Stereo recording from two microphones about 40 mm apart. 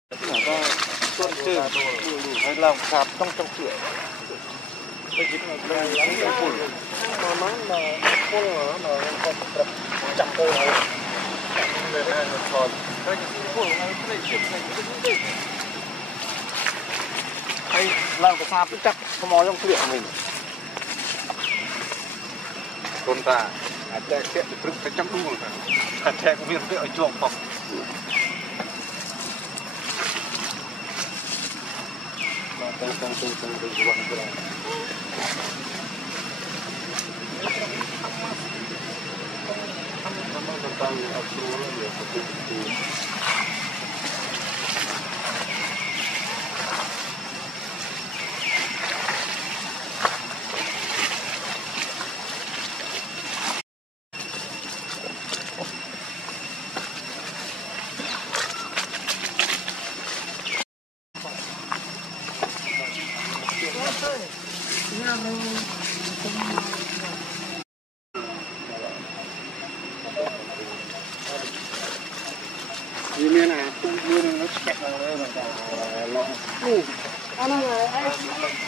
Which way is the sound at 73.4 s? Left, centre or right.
Centre.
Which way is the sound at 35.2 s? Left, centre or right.
Centre.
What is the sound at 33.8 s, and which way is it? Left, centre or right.
Speech, left.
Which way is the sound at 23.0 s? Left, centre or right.
Centre.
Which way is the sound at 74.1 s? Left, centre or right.
Centre.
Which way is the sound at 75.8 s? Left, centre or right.
Centre.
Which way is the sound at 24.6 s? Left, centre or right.
Centre.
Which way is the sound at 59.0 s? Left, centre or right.
Right.